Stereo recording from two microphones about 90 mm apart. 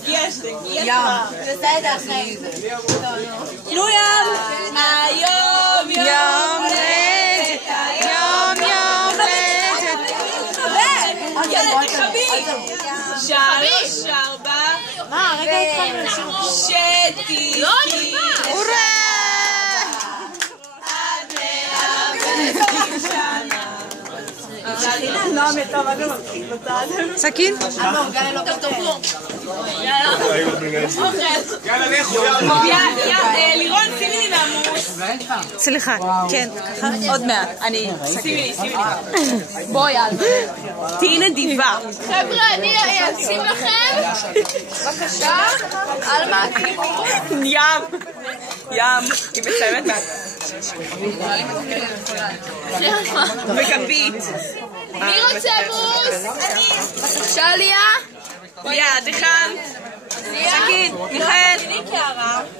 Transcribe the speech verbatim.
Ja, we zijn daar geen. Julian, ayom yom lehet, yom yom lehet. שלוש ארבע שתיקי הורא עד מאה ועשרים שנה. סכין? יאללה לירון שימי לי מהמוס. סליחה, כן, עוד מעט, אני שימי לי, שימי לי. בואי אלמה, תהי נדיבה. חבר'ה, אני אשים לכם, בבקשה, אלמה, ים, ים, היא מציימת מה? וגם ביט. מי רוצה מוס? אני. בבקשה ליה? ליה, תכן. סכין, מיכאל.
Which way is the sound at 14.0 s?
30° left (ahead or behind).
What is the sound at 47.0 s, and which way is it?
Speech, 15° left (ahead or behind).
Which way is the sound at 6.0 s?
15° left (ahead or behind).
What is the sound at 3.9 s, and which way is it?
Speech, 20° left (ahead or behind).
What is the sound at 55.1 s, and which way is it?
A child's voice, 40° left (ahead or behind).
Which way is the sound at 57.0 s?
25° left (ahead or behind).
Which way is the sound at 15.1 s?
25° left (ahead or behind).